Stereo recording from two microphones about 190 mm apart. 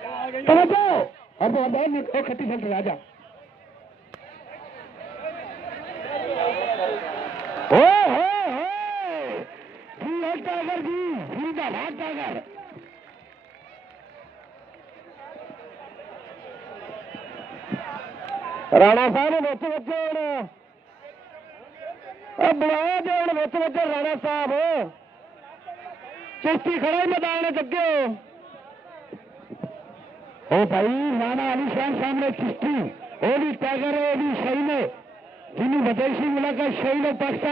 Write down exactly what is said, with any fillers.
अब और खट्टी फल राजा ओ हो हो टाइगर जी फरीदाबाद टाइगर राणा साहब बच्चे बच्चे बुलाया जो हम बच्चे बच्चे राणा साहब चिश्ती खड़ा ही मैदान जगे ओ भाई राणा आलिशान सामने चिश्ती वो भी टाइगर है वो भी शहीद है जिन्हें बदयशी मुलाकात शहीद पाकिस्तान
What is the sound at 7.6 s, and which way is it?
Vehicle, 20° left (ahead or behind).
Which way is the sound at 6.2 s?
30° left (ahead or behind).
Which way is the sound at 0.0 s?
30° left (ahead or behind).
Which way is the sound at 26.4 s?
5° right (ahead or behind).